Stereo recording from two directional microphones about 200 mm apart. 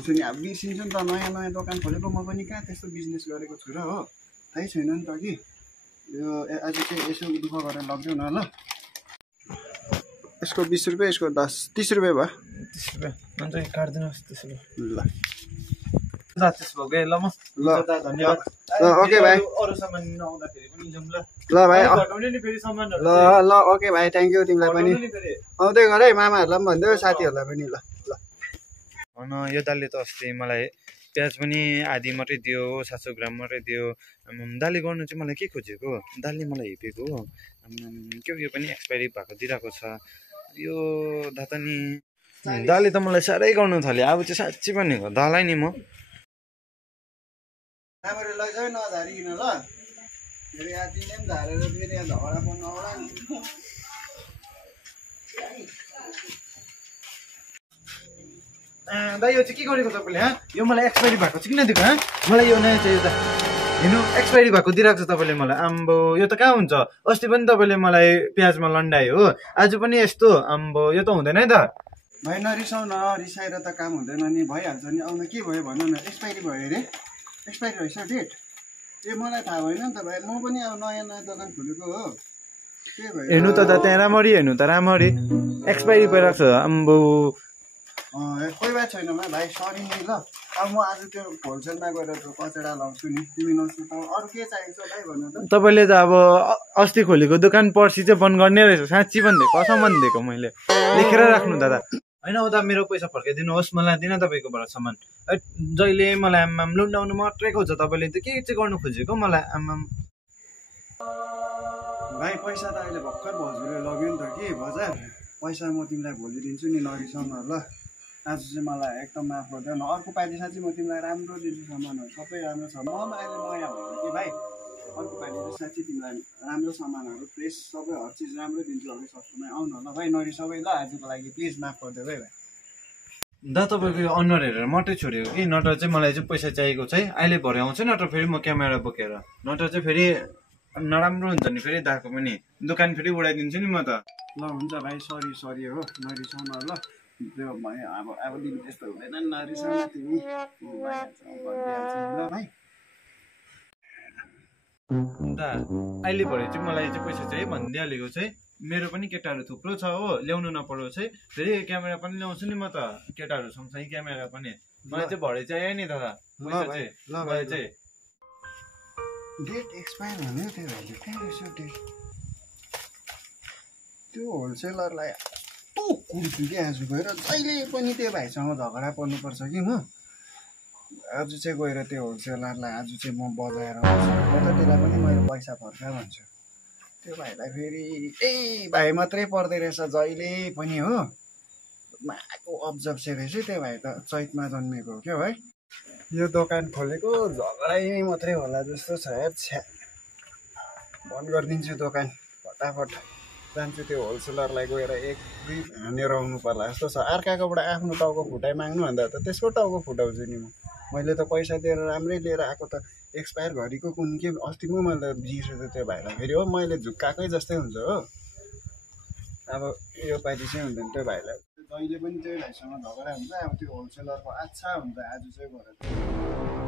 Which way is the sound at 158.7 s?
5° right (ahead or behind).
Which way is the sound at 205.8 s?
Centre (ahead or behind).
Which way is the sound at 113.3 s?
Centre (ahead or behind).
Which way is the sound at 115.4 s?
Centre (ahead or behind).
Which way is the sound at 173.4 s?
10° right (ahead or behind).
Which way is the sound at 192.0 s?
Centre (ahead or behind).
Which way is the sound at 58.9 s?
Centre (ahead or behind).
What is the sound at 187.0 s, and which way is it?
Speech, centre (ahead or behind).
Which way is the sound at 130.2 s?
Centre (ahead or behind).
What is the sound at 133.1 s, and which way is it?
Speech, centre (ahead or behind).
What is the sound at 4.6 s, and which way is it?
Speech, 5° right (ahead or behind).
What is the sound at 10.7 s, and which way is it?
Speech, centre (ahead or behind).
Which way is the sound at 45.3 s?
5° right (ahead or behind).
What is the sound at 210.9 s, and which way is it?
Speech, 5° right (ahead or behind).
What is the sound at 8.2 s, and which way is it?
Speech, 5° right (ahead or behind).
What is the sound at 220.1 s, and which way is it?
Speech, centre (ahead or behind).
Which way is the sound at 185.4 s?
10° right (ahead or behind).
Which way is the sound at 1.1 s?
5° right (ahead or behind).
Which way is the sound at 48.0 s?
15° right (ahead or behind).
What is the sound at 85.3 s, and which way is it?
A man's voice, centre (ahead or behind).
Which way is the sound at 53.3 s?
20° right (ahead or behind).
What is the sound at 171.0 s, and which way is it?
Speech, 5° right (ahead or behind).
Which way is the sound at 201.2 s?
Centre (ahead or behind).